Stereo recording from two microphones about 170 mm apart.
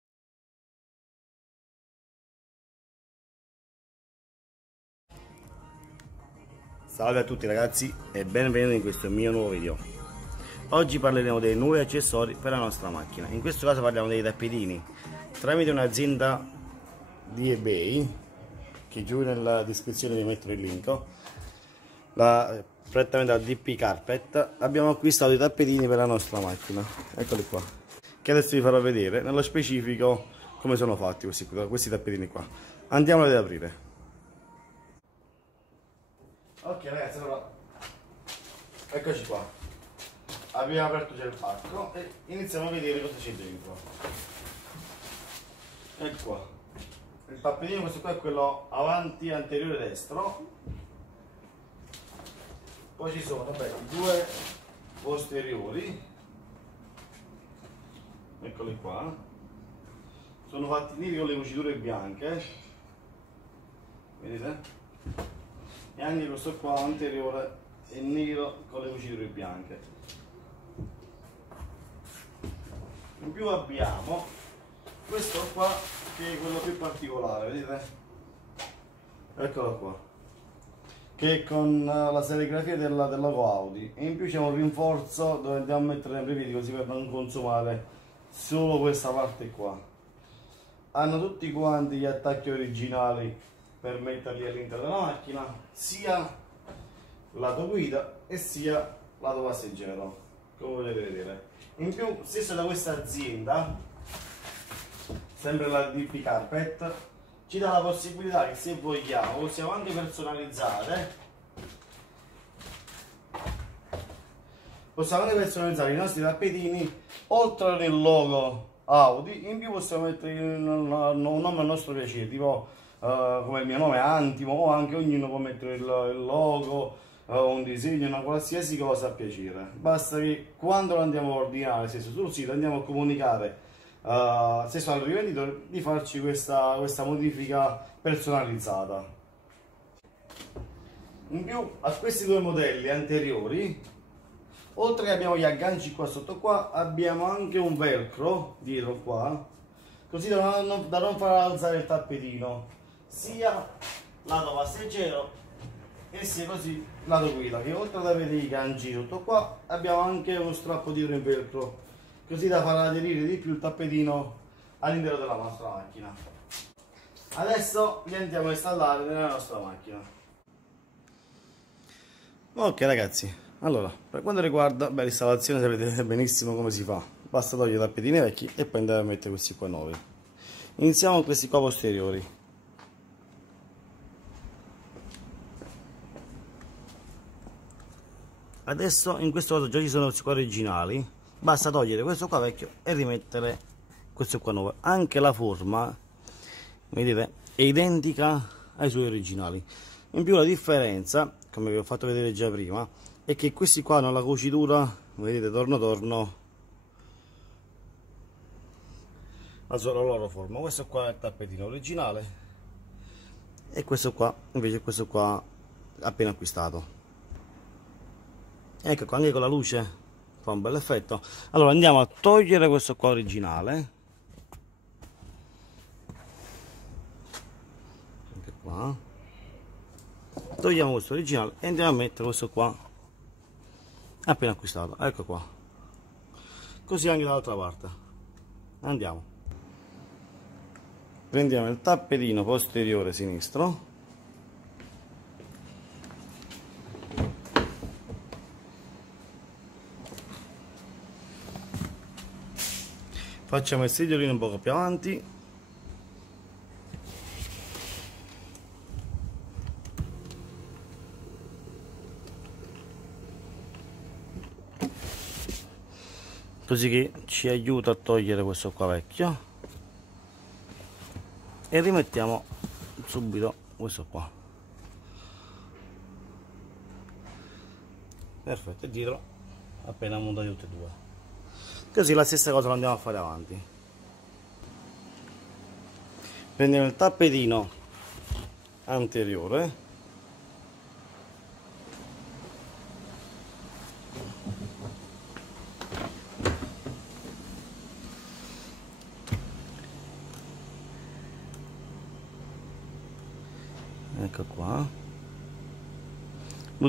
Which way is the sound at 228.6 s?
25° left (ahead or behind).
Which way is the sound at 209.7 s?
35° left (ahead or behind).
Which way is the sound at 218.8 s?
20° left (ahead or behind).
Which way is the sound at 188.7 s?
15° left (ahead or behind).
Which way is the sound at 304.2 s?
10° right (ahead or behind).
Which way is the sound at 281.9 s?
20° right (ahead or behind).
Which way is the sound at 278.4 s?
35° right (ahead or behind).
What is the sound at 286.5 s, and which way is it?
A man's voice, 15° left (ahead or behind).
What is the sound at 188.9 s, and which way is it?
Speech, 15° left (ahead or behind).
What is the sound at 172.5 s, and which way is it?
A man's voice, centre (ahead or behind).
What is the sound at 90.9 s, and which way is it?
Speech, 20° left (ahead or behind).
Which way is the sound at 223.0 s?
60° left (ahead or behind).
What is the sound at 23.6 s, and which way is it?
A man's voice, 5° left (ahead or behind).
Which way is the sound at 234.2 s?
25° left (ahead or behind).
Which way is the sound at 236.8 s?
30° left (ahead or behind).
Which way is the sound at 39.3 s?
5° left (ahead or behind).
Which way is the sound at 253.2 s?
Centre (ahead or behind).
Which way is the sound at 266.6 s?
10° right (ahead or behind).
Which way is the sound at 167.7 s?
5° left (ahead or behind).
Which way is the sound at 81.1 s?
20° left (ahead or behind).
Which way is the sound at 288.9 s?
10° left (ahead or behind).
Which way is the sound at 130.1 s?
15° left (ahead or behind).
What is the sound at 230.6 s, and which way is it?
Speech, 20° left (ahead or behind).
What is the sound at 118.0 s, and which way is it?
A man's voice, 10° left (ahead or behind).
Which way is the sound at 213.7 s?
20° left (ahead or behind).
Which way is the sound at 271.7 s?
15° right (ahead or behind).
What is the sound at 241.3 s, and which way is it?
A man's voice, 20° left (ahead or behind).